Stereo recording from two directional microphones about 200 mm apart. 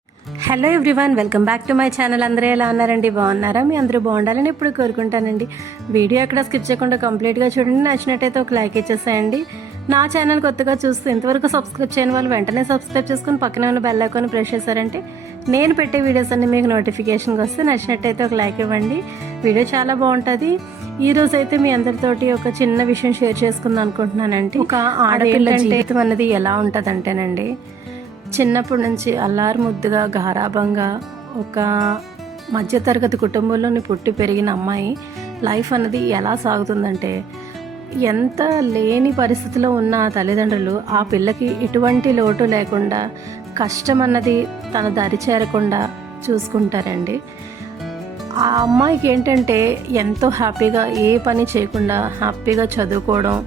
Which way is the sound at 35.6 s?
15° right (ahead or behind).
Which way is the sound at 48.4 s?
20° right (ahead or behind).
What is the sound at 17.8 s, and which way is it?
Speech, 15° right (ahead or behind).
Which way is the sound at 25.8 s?
5° right (ahead or behind).